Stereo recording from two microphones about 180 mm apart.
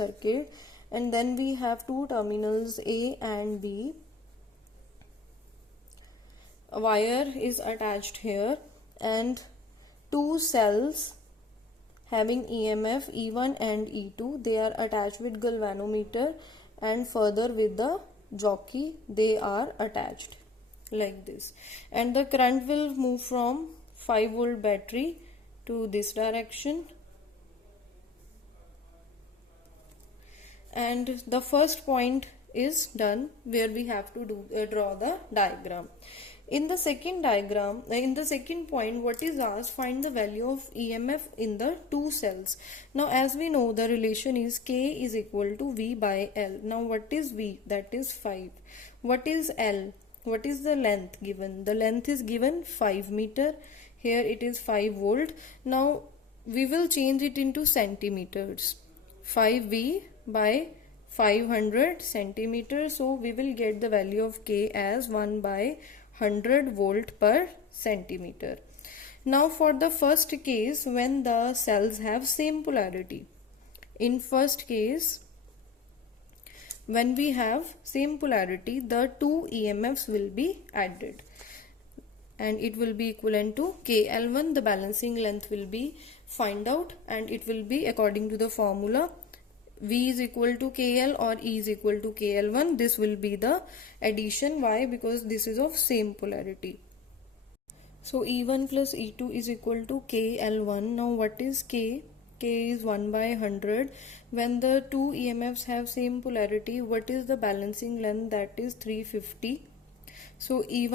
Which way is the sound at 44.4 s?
45° left (ahead or behind).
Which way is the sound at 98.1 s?
35° left (ahead or behind).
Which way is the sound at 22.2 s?
35° left (ahead or behind).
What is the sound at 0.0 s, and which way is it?
A woman's voice, 25° left (ahead or behind).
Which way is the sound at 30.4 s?
40° left (ahead or behind).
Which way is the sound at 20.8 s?
35° left (ahead or behind).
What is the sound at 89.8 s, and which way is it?
Speech, 50° left (ahead or behind).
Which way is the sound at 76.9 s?
45° left (ahead or behind).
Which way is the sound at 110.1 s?
45° left (ahead or behind).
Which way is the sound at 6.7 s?
30° left (ahead or behind).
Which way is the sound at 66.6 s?
55° left (ahead or behind).